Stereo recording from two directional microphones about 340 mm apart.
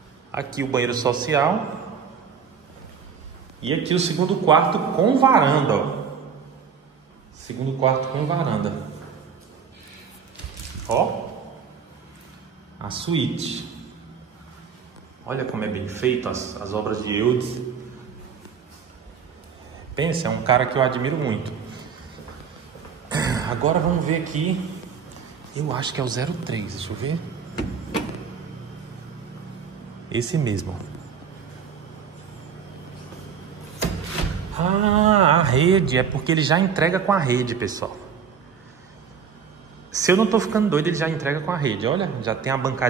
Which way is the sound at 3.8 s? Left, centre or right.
Centre.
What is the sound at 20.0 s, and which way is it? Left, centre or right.
A man's voice, centre.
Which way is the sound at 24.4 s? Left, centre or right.
Right.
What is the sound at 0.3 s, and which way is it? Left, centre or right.
A man's voice, centre.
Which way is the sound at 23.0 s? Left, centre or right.
Centre.